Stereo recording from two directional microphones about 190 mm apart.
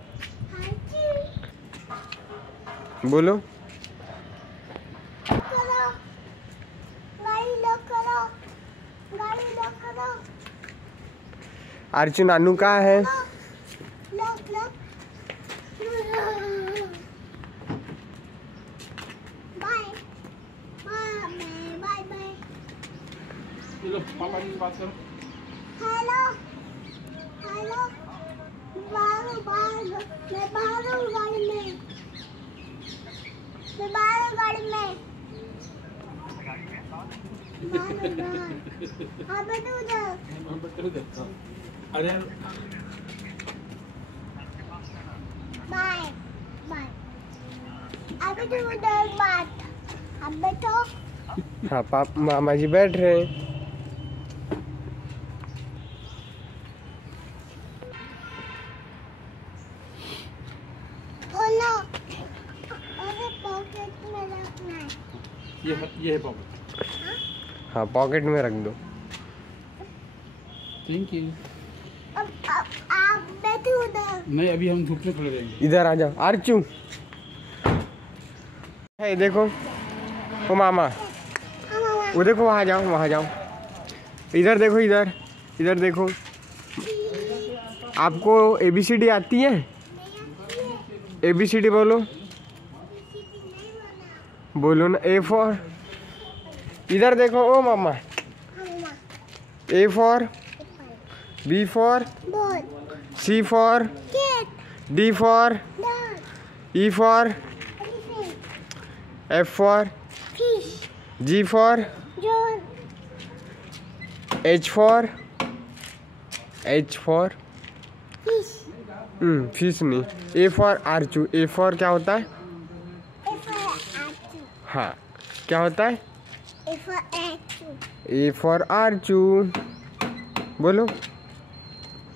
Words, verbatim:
बोलो करो, गाड़ी लॉक करो, गाड़ी लॉक करो। अर्जुन नानू कहाँ है? Lock lock. Bye bye bye. चलो पापा की बात करो। हेलो हेलो, बाहर बाहर मैं बाहर हूँ गाड़ी में, मैं बाहर हूँ गाड़ी में, बाहर बाहर। हाँ बेटू उधर, हाँ बेटू उधर। अरे बाय बाय। अभी तो उधर बात, अब बैठो। हाँ पाप मामा जी बैठ रहे हैं। ये ये है पॉकेट। हाँ पॉकेट में रख दो। Thank you. अब अब आप बैठो उधर। नहीं अभी हम धूप में खड़े रहेंगे। इधर आ जाओ आरचू। है देखो ओ मामा, वो देखो वहाँ जाओ, वहाँ जाओ। इधर देखो, इधर इधर देखो। आपको ए बी सी डी आती है? ए बी सी डी बोलो, बोलो ना। ए फॉर, इधर देखो ओ मामा। A for, B for, C for, D for, E for, F for, ji for, H for, H for hmm fish नहीं। A for आरचू। ए फॉर क्या होता है? हाँ क्या होता है? A for आरचू। ए फॉर आरचू बोलो।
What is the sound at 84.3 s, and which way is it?
Speech, centre (ahead or behind).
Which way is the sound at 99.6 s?
5° left (ahead or behind).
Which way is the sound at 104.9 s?
5° right (ahead or behind).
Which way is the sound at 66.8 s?
5° left (ahead or behind).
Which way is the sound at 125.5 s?
5° right (ahead or behind).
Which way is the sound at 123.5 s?
30° right (ahead or behind).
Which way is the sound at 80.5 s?
Centre (ahead or behind).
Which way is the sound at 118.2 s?
15° left (ahead or behind).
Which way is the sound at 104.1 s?
10° left (ahead or behind).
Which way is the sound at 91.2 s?
5° left (ahead or behind).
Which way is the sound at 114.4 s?
Centre (ahead or behind).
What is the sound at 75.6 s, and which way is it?
Speech, 15° left (ahead or behind).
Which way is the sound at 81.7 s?
15° left (ahead or behind).